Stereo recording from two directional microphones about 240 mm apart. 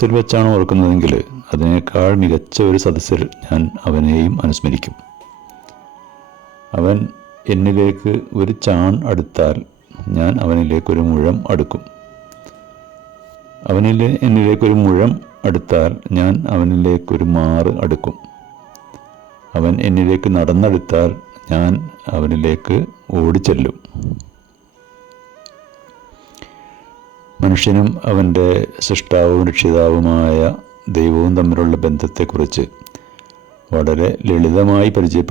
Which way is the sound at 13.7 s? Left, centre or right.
Right.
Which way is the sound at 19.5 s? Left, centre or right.
Right.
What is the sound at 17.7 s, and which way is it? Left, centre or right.
Speech, right.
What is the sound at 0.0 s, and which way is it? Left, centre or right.
Speech, right.